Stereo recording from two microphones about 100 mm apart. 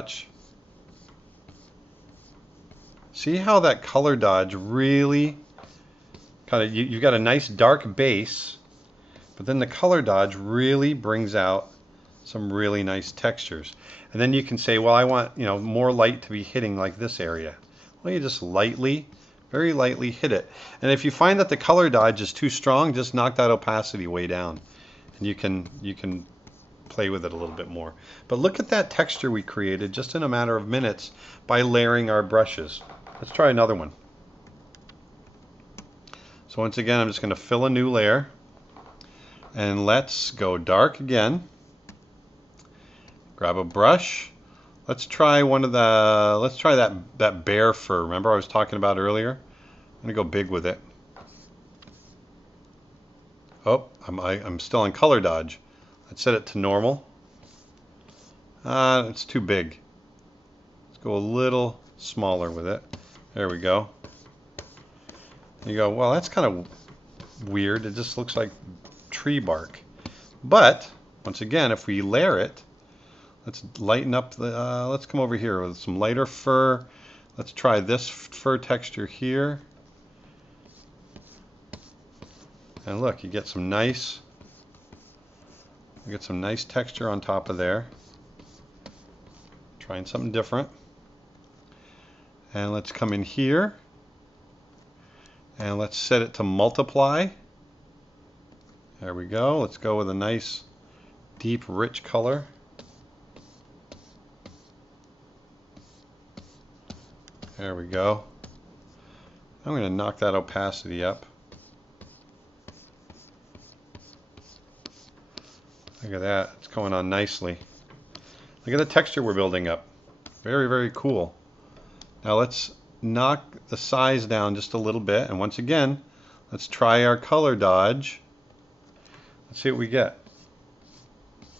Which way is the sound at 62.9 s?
5° right (ahead or behind).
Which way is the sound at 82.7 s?
5° right (ahead or behind).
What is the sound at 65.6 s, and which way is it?
Speech, 25° left (ahead or behind).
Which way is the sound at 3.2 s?
Centre (ahead or behind).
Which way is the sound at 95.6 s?
5° left (ahead or behind).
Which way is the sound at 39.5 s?
5° left (ahead or behind).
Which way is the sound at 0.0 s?
Centre (ahead or behind).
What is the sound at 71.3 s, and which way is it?
Speech, centre (ahead or behind).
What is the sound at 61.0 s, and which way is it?
Speech, 5° left (ahead or behind).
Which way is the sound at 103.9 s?
5° right (ahead or behind).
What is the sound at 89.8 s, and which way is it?
Speech, 5° right (ahead or behind).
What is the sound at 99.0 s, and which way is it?
Speech, 5° left (ahead or behind).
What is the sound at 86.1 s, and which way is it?
Speech, centre (ahead or behind).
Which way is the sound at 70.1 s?
Centre (ahead or behind).